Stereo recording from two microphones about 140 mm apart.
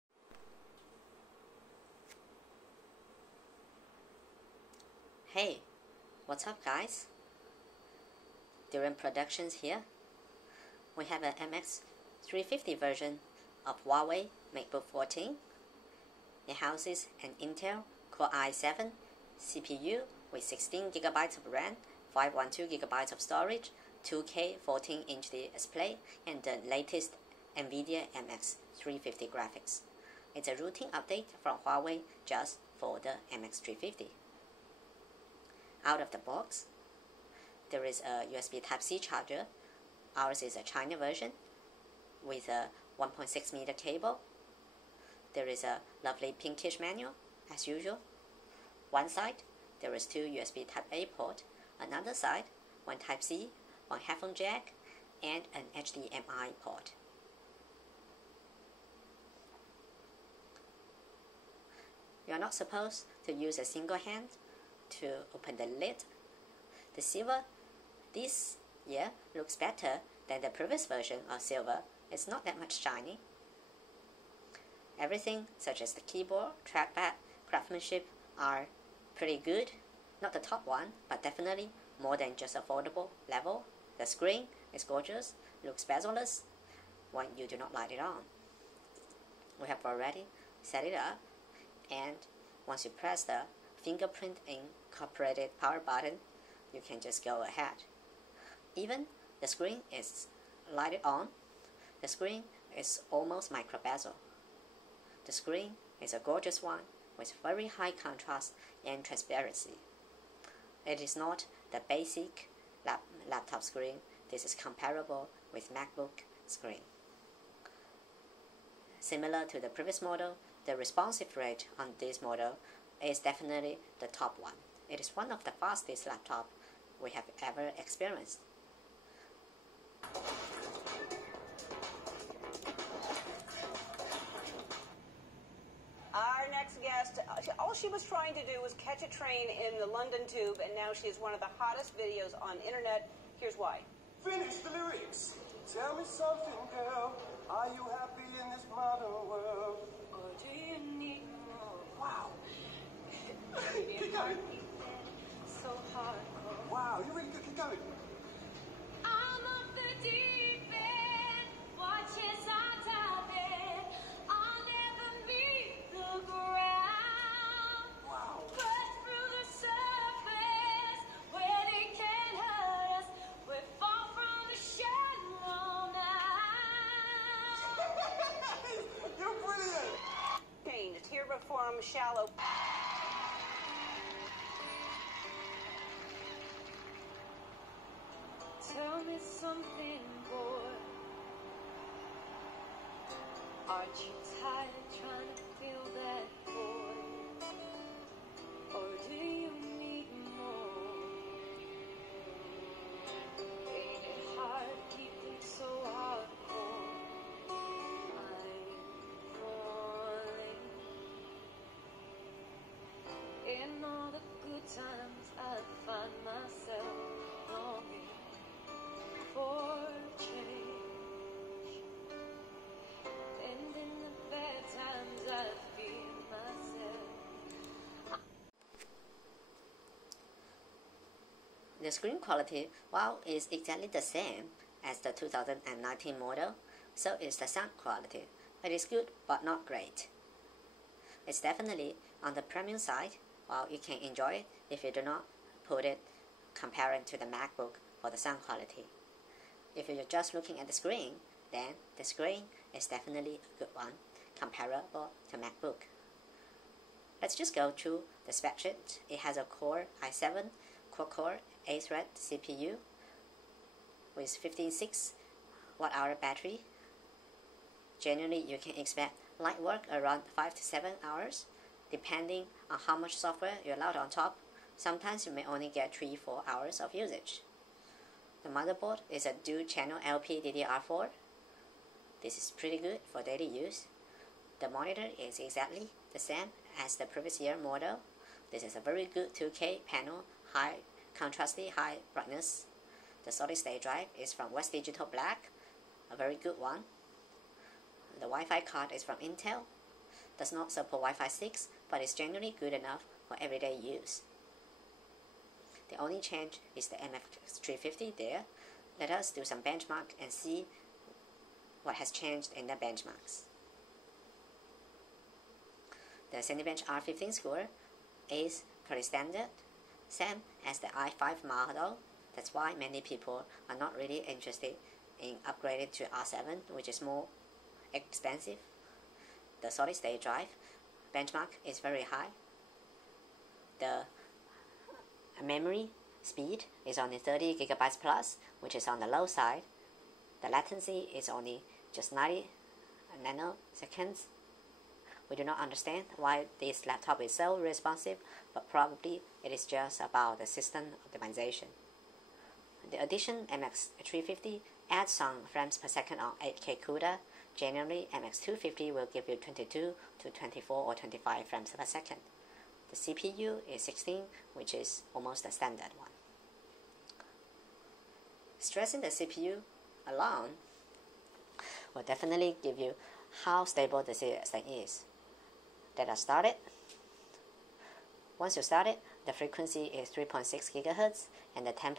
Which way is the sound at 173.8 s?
15° right (ahead or behind).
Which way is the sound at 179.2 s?
15° right (ahead or behind).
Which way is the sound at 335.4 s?
5° right (ahead or behind).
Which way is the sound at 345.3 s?
10° right (ahead or behind).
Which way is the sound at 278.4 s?
Centre (ahead or behind).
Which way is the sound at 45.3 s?
Centre (ahead or behind).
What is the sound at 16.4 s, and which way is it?
Speech, centre (ahead or behind).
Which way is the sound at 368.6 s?
Centre (ahead or behind).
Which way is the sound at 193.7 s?
20° right (ahead or behind).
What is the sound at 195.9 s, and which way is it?
Music, 15° right (ahead or behind).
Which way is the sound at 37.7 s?
Centre (ahead or behind).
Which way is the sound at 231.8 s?
5° right (ahead or behind).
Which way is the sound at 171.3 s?
15° right (ahead or behind).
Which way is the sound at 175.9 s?
15° right (ahead or behind).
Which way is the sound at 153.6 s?
15° right (ahead or behind).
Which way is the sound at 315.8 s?
Centre (ahead or behind).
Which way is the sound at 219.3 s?
15° right (ahead or behind).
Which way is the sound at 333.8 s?
5° right (ahead or behind).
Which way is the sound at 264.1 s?
Centre (ahead or behind).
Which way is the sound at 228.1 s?
15° right (ahead or behind).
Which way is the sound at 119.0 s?
5° right (ahead or behind).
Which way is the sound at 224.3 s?
15° right (ahead or behind).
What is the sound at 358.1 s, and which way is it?
A woman's voice, 5° right (ahead or behind).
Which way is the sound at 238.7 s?
Centre (ahead or behind).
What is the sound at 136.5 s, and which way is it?
A woman's voice, 15° right (ahead or behind).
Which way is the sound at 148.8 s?
15° right (ahead or behind).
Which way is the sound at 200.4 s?
20° right (ahead or behind).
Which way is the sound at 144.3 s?
15° right (ahead or behind).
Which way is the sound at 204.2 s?
15° right (ahead or behind).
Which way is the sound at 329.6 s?
Centre (ahead or behind).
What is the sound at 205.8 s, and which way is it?
Music, 15° right (ahead or behind).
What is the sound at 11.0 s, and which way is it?
Speech, centre (ahead or behind).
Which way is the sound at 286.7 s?
Centre (ahead or behind).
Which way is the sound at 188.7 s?
15° right (ahead or behind).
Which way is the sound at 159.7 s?
15° right (ahead or behind).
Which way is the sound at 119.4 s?
5° right (ahead or behind).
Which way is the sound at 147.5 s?
Centre (ahead or behind).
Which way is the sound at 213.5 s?
15° right (ahead or behind).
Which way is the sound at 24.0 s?
Centre (ahead or behind).